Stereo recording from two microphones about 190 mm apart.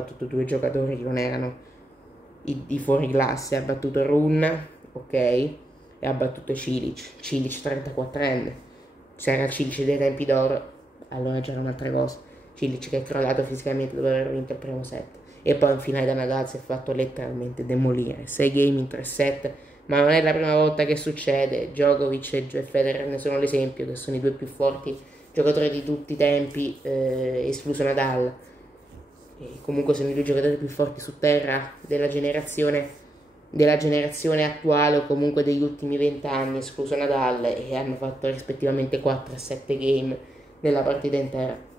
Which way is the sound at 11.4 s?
30° left (ahead or behind).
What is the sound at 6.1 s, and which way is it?
Speech, 10° left (ahead or behind).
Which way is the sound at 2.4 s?
10° left (ahead or behind).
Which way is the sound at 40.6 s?
5° left (ahead or behind).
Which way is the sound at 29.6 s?
5° left (ahead or behind).